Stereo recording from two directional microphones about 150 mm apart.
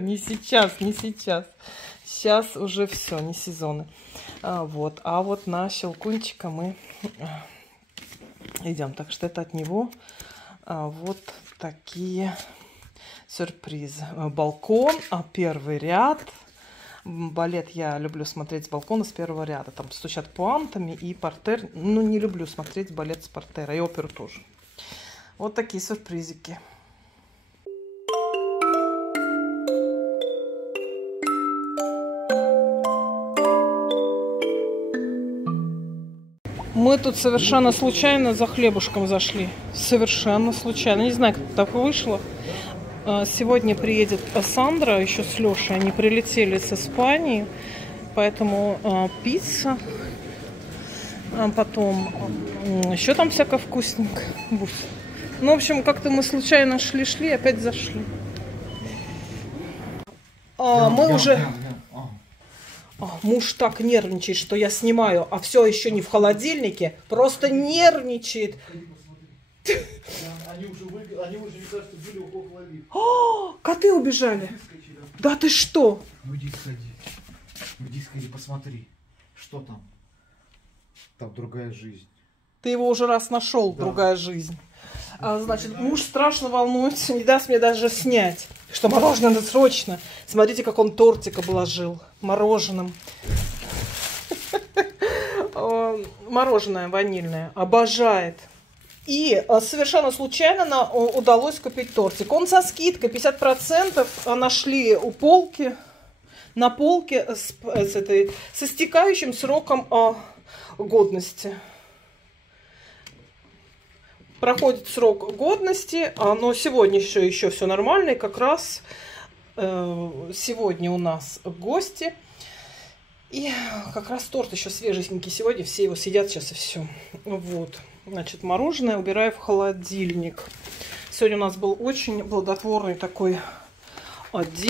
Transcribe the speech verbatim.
Не сейчас, не сейчас. Сейчас уже все, не сезоны. А вот, а вот на щелкунчика мы идем. Так что это от него а, вот такие сюрпризы. Балкон, а первый ряд. Балет я люблю смотреть с балкона, с первого ряда. Там стучат пуантами, и портер. Ну, не люблю смотреть балет с портера, и оперу тоже. Вот такие сюрпризики. Мы тут совершенно случайно за хлебушком зашли. Совершенно случайно. Не знаю, как так вышло. Сегодня приедет Сандра еще с Лешей. Они прилетели с Испании. Поэтому пицца. Потом еще там всякое вкусненькое. Ну, в общем, как-то мы случайно шли-шли, опять зашли. А, мы уже... Муж так нервничает, что я снимаю, а все еще не в холодильнике. Просто нервничает. Они уже, вы... Они уже мне кажется, были около лифта. О, коты убежали. Да ты что? Ну иди сходи. Иди сходи, посмотри. Что там? Там другая жизнь. Ты его уже раз нашел, да. Другая жизнь. А, значит, муж страшно волнуется, не даст мне даже снять. Что мороженое надо срочно. Смотрите, как он тортик обложил мороженым. Мороженое ванильное. Обожает. И совершенно случайно удалось купить тортик. Он со скидкой пятьдесят процентов нашли у полки. На полке с, с этой, со стекающим сроком а, годности. Проходит срок годности, но сегодня еще, еще все нормально. И как раз э, сегодня у нас гости. И как раз торт еще свеженький. Сегодня все его съедят сейчас и все. Вот. Значит, мороженое убираю в холодильник. Сегодня у нас был очень плодотворный такой день.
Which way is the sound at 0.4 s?
10° left (ahead or behind).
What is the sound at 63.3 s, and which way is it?
Speech, 5° left (ahead or behind).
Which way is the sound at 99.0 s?
5° left (ahead or behind).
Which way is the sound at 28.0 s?
5° right (ahead or behind).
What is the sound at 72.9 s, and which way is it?
A woman's voice, 10° left (ahead or behind).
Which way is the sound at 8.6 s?
10° left (ahead or behind).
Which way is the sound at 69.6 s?
Centre (ahead or behind).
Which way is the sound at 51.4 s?
15° left (ahead or behind).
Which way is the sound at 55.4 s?
10° left (ahead or behind).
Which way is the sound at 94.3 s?
5° left (ahead or behind).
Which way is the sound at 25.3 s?
Centre (ahead or behind).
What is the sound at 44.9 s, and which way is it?
Speech, 10° left (ahead or behind).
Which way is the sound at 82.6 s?
Centre (ahead or behind).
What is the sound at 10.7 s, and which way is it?
Speech, 5° left (ahead or behind).